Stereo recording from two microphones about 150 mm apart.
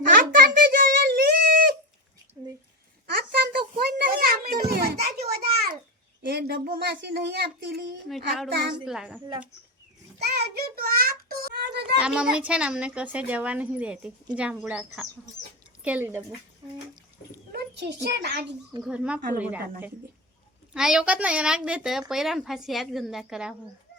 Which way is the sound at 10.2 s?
90° right.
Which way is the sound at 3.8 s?
90° right.